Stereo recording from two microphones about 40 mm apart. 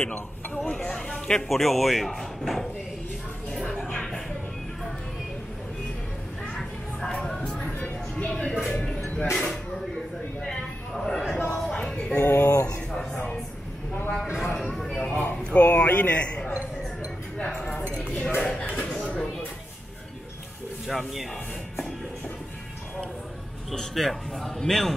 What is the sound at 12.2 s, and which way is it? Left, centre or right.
Music, left.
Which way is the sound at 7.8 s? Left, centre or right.
Left.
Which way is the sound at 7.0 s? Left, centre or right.
Left.